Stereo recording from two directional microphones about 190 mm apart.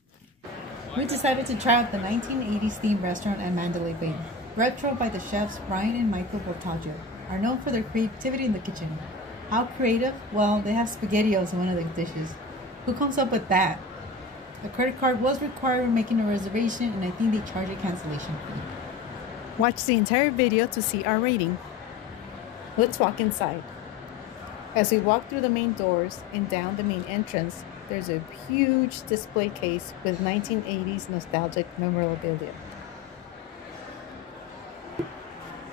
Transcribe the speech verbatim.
We decided to try out the nineteen eighties themed restaurant at Mandalay Bay. Retro by the chefs Brian and Michael Voltaggio are known for their creativity in the kitchen. How creative? Well, they have SpaghettiOs in one of the dishes. Who comes up with that? A credit card was required when making a reservation, and I think they charge a cancellation fee. Watch the entire video to see our rating. Let's walk inside. As we walk through the main doors and down the main entrance, there's a huge display case with nineteen eighties nostalgic memorabilia.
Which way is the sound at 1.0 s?
35° right (ahead or behind).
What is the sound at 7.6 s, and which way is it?
A woman's voice, 45° right (ahead or behind).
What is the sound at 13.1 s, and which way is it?
A woman's voice, 45° right (ahead or behind).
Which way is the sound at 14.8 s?
45° right (ahead or behind).